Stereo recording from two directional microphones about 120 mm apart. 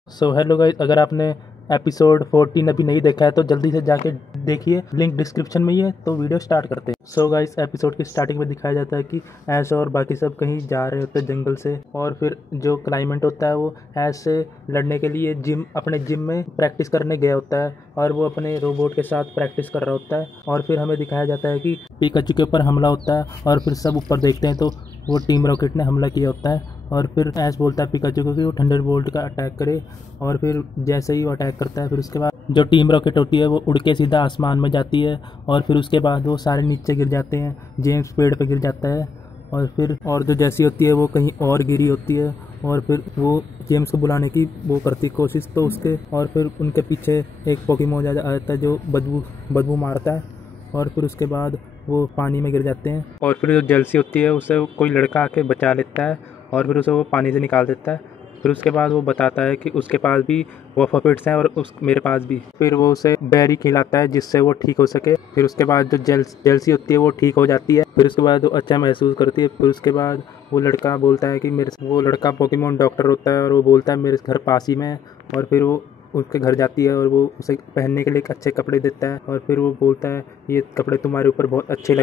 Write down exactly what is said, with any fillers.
So hello guys, अगर आपने episode fourteen अभी नहीं देखा है तो जल्दी से जाके देखिए, लिंक डिस्क्रिप्शन में ही है। तो वीडियो स्टार्ट करते हैं। सो गाइस, एपिसोड की स्टार्टिंग में दिखाया जाता है कि ऐश और बाकी सब कहीं जा रहे होते हैं जंगल से, और फिर जो क्लाइमेट होता है वो ऐश से लड़ने के लिए जिम अपने जिम में प्रैक्टिस करने गया होता है, और वो अपने रोबोट के साथ प्रैक्टिस कर रहा होता है। और फिर हमें दिखाया जाता है कि पिकाचू के ऊपर हमला होता है, और फिर सब ऊपर देखते हैं तो वो टीम रॉकेट ने हमला किया होता है। और फिर ऐश बोलता है पिकाचू को कि वो थंडरबोल्ट का अटैक करे, और फिर जैसे ही वो अटैक करता है फिर उसके बाद जो टीम रॉकेट होती है वो उड़ के सीधा आसमान में जाती है, और फिर उसके बाद वो सारे नीचे गिर जाते हैं। जेम्स पेड़ पे गिर जाता है, और फिर और जो जैसी होती है वो कहीं और गिरी होती है, और फिर वो जेम्स को बुलाने की वो करती कोशिश तो उसके, और फिर उनके पीछे एक पोकेमॉन आ जाता है जो बदबू बदबू मारता है, और फिर उसके बाद वो पानी में गिर जाते हैं। और फिर जो जेलसी होती है उसे कोई लड़का आके बचा लेता है, और फिर उसे वो पानी से निकाल देता है। फिर उसके बाद वो बताता है कि उसके पास भी वो फपिट्स हैं और उस मेरे पास भी। फिर वो उसे बेरी खिलाता है जिससे वो ठीक हो सके। फिर उसके बाद जो जेल्स जेलसी होती है वो ठीक हो जाती है। फिर उसके बाद वो अच्छा महसूस करती है। फिर उसके बाद वो लड़का बोलता है कि मेरे वो लड़का पोकेमॉन डॉक्टर होता है, और वो बोलता है मेरे घर पास ही में है। और फिर वो उसके घर जाती है और वो उसे पहनने के लिए अच्छे कपड़े देता है, और फिर वो बोलता है ये कपड़े तुम्हारे ऊपर बहुत अच्छे लगे।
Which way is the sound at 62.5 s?
25° left (ahead or behind).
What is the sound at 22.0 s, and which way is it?
Speech, 35° left (ahead or behind).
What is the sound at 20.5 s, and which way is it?
Speech, 20° left (ahead or behind).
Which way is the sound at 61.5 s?
10° left (ahead or behind).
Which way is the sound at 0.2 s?
35° left (ahead or behind).